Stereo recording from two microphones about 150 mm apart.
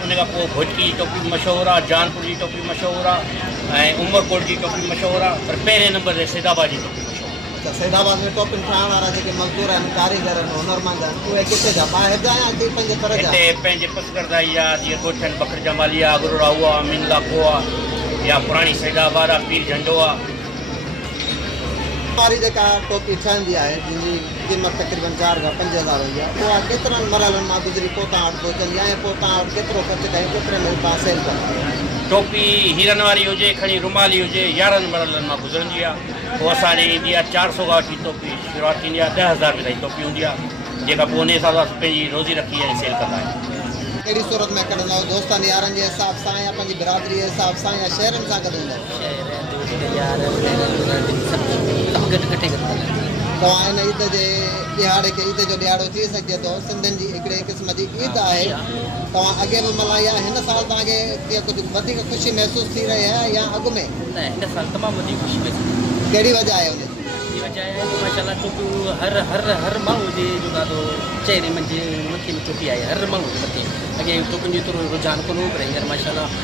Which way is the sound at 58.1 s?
60° right (ahead or behind).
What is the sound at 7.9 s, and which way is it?
Speech, 50° right (ahead or behind).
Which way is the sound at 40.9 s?
10° right (ahead or behind).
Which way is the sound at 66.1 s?
60° right (ahead or behind).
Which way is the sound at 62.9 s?
60° right (ahead or behind).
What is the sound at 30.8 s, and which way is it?
Speech, 55° right (ahead or behind).